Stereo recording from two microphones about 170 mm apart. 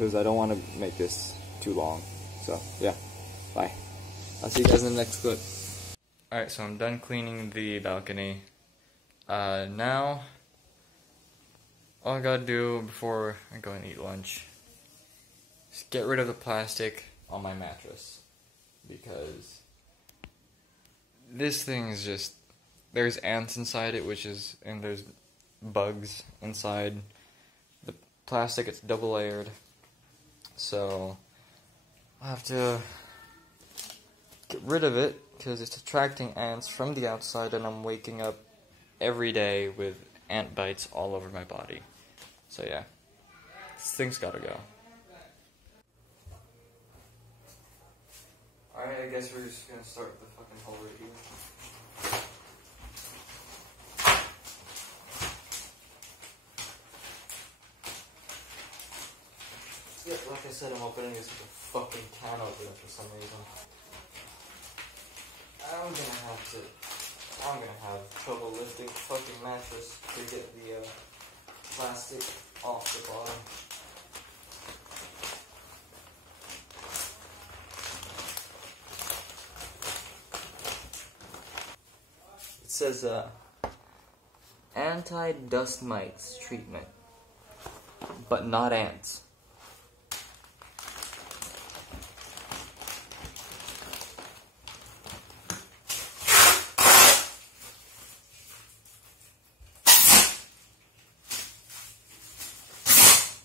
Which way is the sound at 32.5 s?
20° right (ahead or behind).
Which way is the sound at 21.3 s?
Centre (ahead or behind).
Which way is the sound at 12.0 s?
5° right (ahead or behind).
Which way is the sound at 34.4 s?
20° right (ahead or behind).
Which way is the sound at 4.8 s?
Centre (ahead or behind).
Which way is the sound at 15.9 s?
Centre (ahead or behind).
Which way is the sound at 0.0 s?
15° right (ahead or behind).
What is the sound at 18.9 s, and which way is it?
Speech, 30° left (ahead or behind).